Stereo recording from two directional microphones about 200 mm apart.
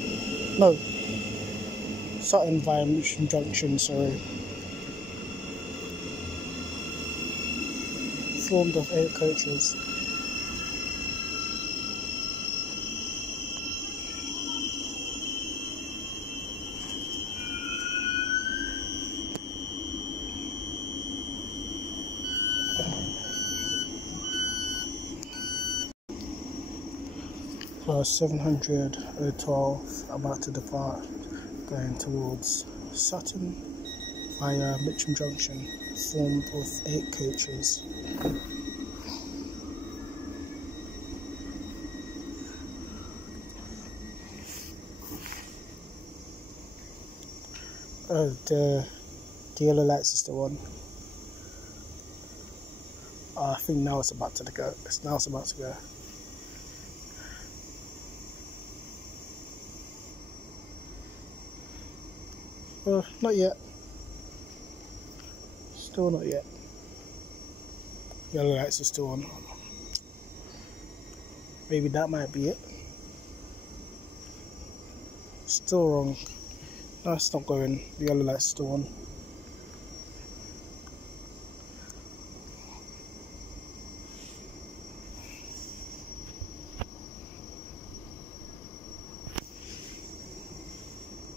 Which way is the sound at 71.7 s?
Centre (ahead or behind).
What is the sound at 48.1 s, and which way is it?
Speech, 10° right (ahead or behind).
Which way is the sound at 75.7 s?
Centre (ahead or behind).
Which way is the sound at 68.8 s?
5° left (ahead or behind).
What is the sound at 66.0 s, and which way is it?
Speech, 30° right (ahead or behind).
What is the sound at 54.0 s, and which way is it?
Speech, 5° left (ahead or behind).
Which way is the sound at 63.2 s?
10° right (ahead or behind).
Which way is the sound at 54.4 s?
15° right (ahead or behind).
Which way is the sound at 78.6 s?
15° right (ahead or behind).